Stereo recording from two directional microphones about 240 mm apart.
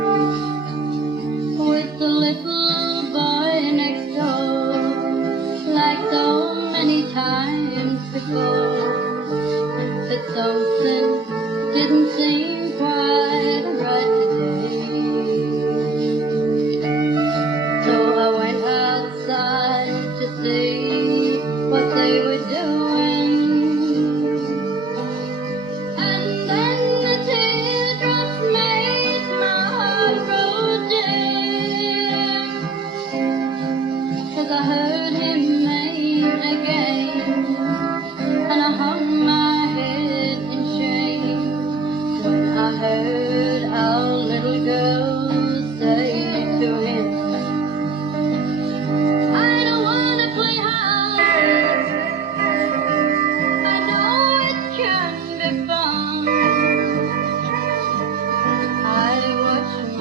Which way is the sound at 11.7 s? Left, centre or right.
Centre.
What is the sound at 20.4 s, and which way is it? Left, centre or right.
Music, centre.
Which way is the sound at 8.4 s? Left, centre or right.
Centre.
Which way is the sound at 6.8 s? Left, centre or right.
Centre.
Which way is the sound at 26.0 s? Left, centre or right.
Centre.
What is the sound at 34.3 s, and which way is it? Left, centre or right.
Music, centre.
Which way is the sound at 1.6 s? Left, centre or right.
Centre.